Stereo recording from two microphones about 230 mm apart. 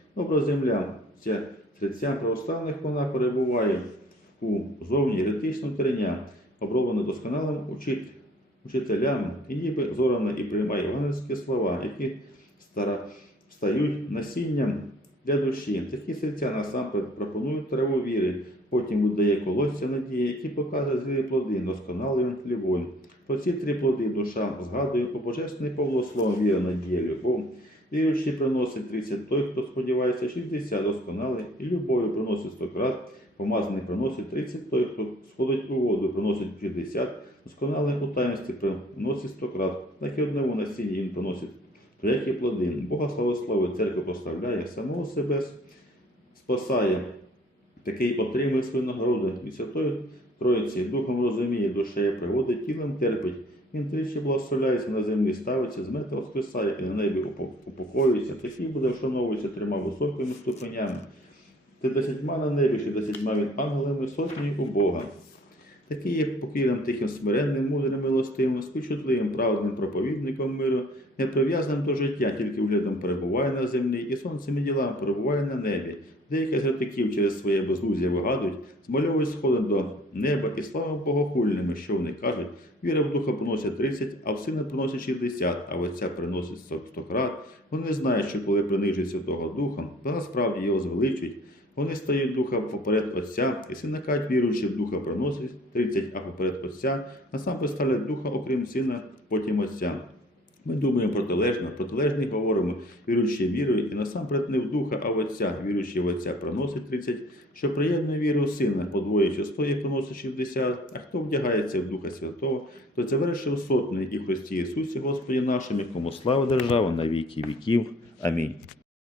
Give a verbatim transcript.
Добра земля, ця тридцята останніх, вона перебуває у зовні генетичного коріння, оброблена досконалим учителями, і ніби зорана і приймає євангельські слова, які стають насінням для душі. Такі серця насамперед пропонують траву віри, потім видає колосся надії, які показують зрілі плоди, досконалою любов'ю. Про ці три плоди душа згадує по божественний Павло слово віра, надія, любов. Віруючий приносить тридцять той, хто сподівається, шістдесят досконалий, і любов'ю приносить сто крат, помазаний приносить тридцять той, хто сходить у воду, приносить шістдесят, досконалий у таїнстві приносить сто крат, так і одному насінні він приносить троякі плоди. Бога славословить, церква прославляє, самого себе спасає, такий отримує свою нагороду від Святої Троїці, духом розуміє, душею приводить, тілом терпить. Він тричі благословляється, на землі ставиться, з мертвих воскресає і на небі упокоюється. Такий буде вшановується трьома високими ступенями. Тридесятьма на небі, шістдесятьма від ангелами, сотні у Бога. Такий є покірним, тихим, смиренним, мудрим, милостивим, співчутливим, праведним проповідником миру, не прив'язаним до життя, тільки виглядом перебуває на землі, і сонцем і ділам перебуває на небі. Деякі з гретиків через своє безглуздя вигадують, змальовують сходи до неба і славу богохульними, що вони кажуть, віра в Духа приносить тридцять, а в Сина приносить шістдесят, а в Отця приносить сто крат. Вони знають, що коли принижують Святого Духа, то насправді його звеличують. Вони стають Духа поперед Отця, і Сина кажуть, віруючи в Духа приносить тридцять, а поперед Отця, насамперед ставлять Духа, окрім Сина, потім Отця. Ми думаємо протилежно, протилежно говоримо, віруючи вірою, і насамперед не в Духа, а в Отця, віруючи в Отця приносить тридцять, що приєднує віру в Сина, подвоюючи сто і приносить шістдесят, а хто вдягається в Духа Святого, то це вирішив сотний і в Христі Ісусі Господі нашому, якому слава держава на віки віків. Амінь.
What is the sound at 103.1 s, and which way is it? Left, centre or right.
A man's voice, left.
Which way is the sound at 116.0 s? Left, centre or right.
Left.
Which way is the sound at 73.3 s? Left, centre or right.
Left.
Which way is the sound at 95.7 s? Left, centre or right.
Left.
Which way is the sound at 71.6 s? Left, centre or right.
Left.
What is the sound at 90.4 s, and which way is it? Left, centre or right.
A man's voice, left.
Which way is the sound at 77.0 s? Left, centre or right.
Left.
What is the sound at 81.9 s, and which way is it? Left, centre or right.
A man's voice, left.